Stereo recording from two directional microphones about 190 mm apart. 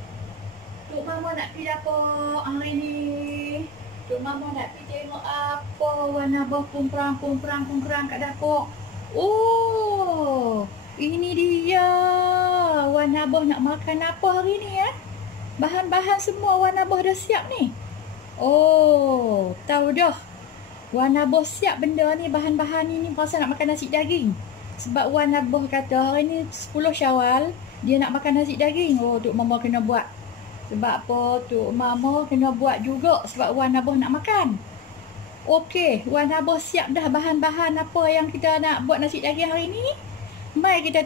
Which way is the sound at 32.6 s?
60° left (ahead or behind).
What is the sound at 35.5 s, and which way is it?
A woman's voice, 60° left (ahead or behind).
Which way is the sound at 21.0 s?
60° left (ahead or behind).